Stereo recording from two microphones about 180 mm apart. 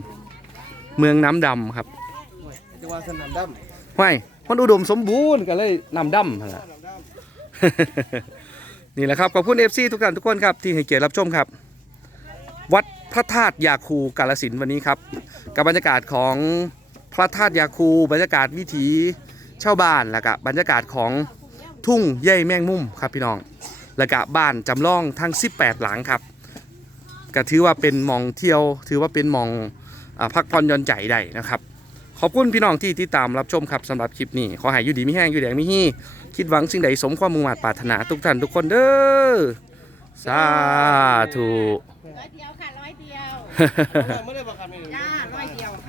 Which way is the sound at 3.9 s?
15° left (ahead or behind).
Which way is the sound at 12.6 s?
15° left (ahead or behind).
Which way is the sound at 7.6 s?
10° left (ahead or behind).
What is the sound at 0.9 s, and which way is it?
Speech, 10° left (ahead or behind).